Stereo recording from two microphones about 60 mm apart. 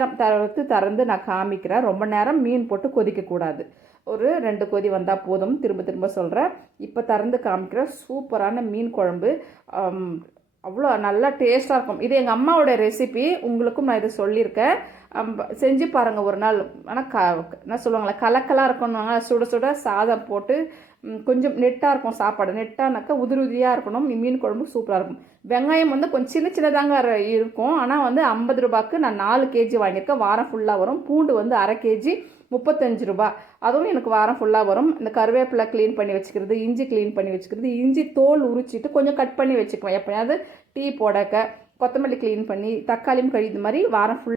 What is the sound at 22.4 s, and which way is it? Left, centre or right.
A woman's voice, right.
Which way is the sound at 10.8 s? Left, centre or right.
Right.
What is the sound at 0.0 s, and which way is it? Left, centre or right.
A woman's voice, right.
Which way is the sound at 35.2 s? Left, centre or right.
Right.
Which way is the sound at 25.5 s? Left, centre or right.
Right.